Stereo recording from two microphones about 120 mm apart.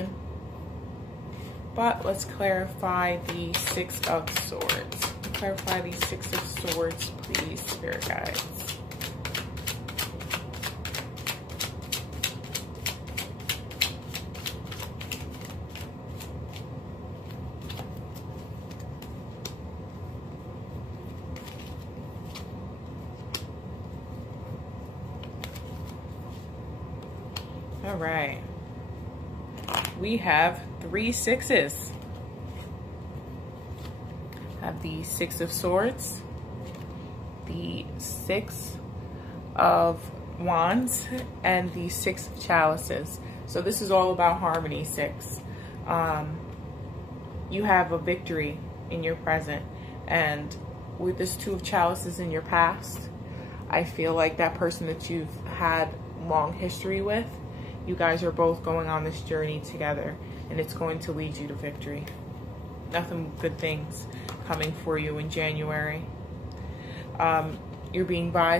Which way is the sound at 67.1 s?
15° right (ahead or behind).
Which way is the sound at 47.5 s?
20° right (ahead or behind).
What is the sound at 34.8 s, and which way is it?
Speech, 20° right (ahead or behind).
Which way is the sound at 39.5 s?
20° right (ahead or behind).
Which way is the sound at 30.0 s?
15° right (ahead or behind).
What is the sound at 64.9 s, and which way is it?
Speech, centre (ahead or behind).